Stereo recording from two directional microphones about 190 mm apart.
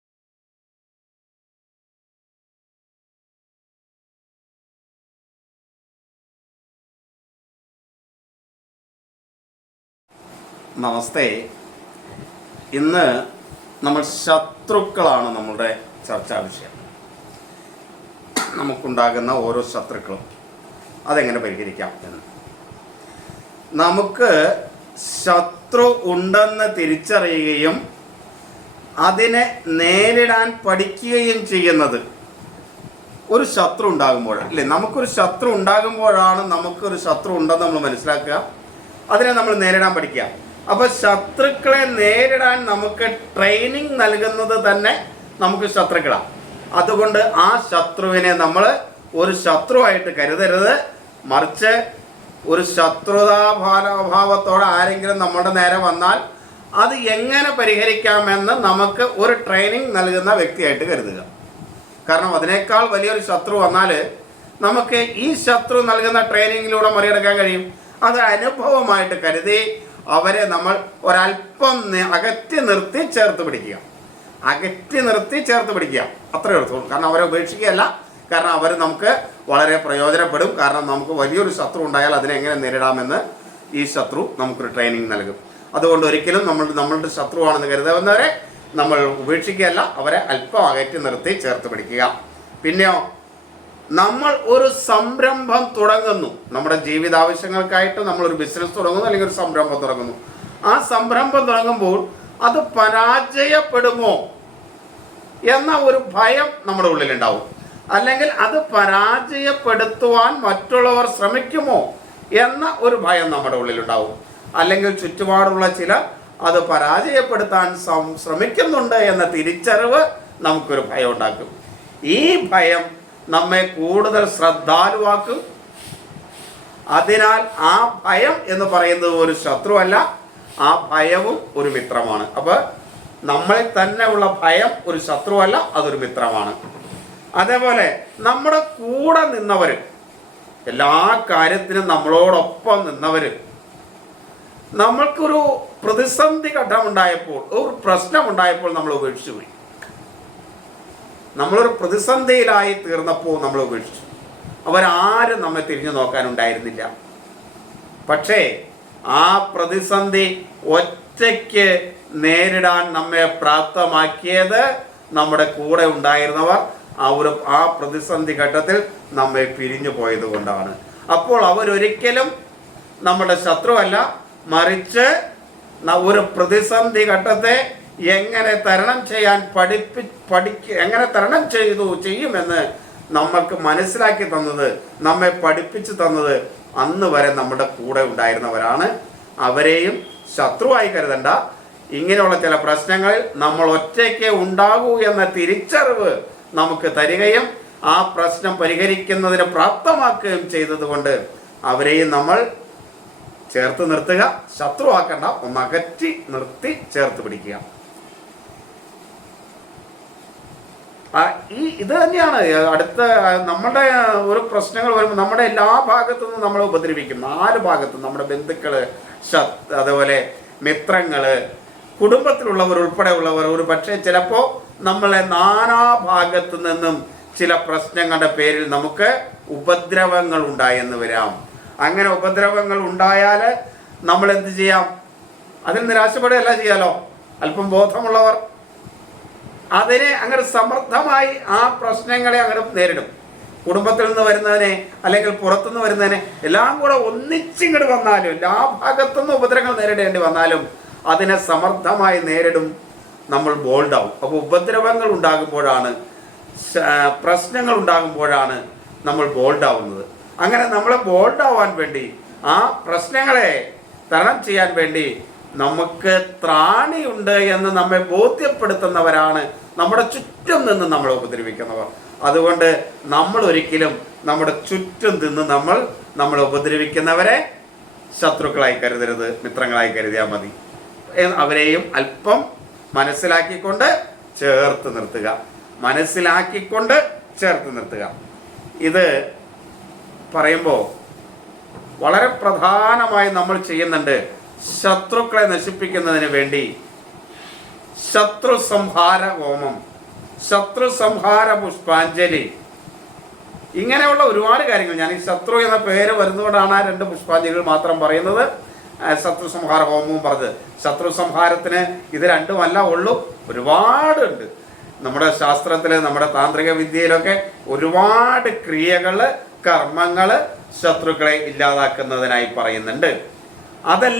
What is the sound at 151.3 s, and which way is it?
A man's voice, 10° left (ahead or behind).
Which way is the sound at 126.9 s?
10° left (ahead or behind).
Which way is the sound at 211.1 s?
10° left (ahead or behind).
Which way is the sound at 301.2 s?
10° left (ahead or behind).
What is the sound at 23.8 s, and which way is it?
A man's voice, 15° left (ahead or behind).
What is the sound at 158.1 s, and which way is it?
A man's voice, 10° left (ahead or behind).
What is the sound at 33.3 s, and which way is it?
A man's voice, 20° left (ahead or behind).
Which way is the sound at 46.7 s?
10° left (ahead or behind).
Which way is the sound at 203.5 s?
10° left (ahead or behind).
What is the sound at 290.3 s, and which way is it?
A man's voice, 10° left (ahead or behind).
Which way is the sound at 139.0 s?
10° left (ahead or behind).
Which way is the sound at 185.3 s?
10° left (ahead or behind).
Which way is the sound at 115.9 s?
10° left (ahead or behind).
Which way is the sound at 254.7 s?
10° left (ahead or behind).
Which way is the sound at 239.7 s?
10° left (ahead or behind).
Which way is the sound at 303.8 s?
10° left (ahead or behind).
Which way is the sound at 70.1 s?
10° left (ahead or behind).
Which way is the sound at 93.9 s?
15° left (ahead or behind).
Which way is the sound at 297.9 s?
10° left (ahead or behind).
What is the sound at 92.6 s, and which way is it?
Speech, 15° left (ahead or behind).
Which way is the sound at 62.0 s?
15° left (ahead or behind).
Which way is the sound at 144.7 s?
10° left (ahead or behind).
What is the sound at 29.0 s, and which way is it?
A man's voice, 15° left (ahead or behind).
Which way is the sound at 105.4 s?
10° left (ahead or behind).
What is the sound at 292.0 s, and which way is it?
A man's voice, 10° left (ahead or behind).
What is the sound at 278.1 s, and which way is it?
A man's voice, 5° left (ahead or behind).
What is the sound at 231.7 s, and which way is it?
A man's voice, 10° left (ahead or behind).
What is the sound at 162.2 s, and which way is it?
Speech, 10° left (ahead or behind).